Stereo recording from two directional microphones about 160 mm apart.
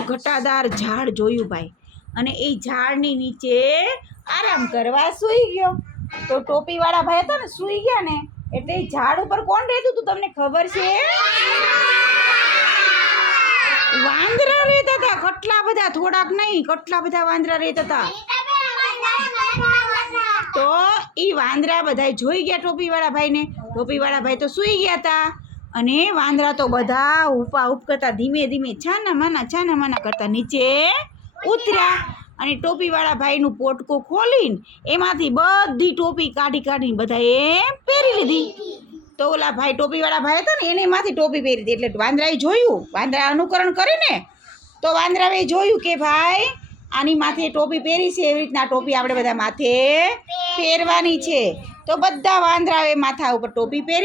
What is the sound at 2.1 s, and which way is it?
A woman's voice, 70° left (ahead or behind).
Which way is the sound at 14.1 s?
35° left (ahead or behind).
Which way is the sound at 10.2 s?
55° left (ahead or behind).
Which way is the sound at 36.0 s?
40° left (ahead or behind).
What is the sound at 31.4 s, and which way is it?
A woman's voice, 45° left (ahead or behind).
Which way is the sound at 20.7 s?
65° left (ahead or behind).